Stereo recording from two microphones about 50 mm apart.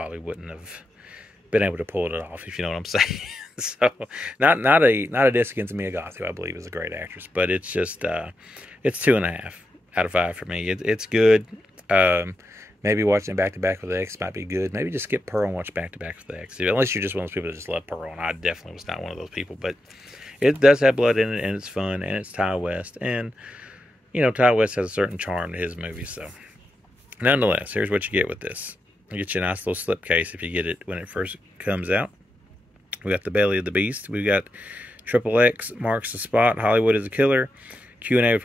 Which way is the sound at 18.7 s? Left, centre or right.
Centre.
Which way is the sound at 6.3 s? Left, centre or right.
Right.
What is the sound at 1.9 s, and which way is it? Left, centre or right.
Speech, right.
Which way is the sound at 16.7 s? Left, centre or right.
Right.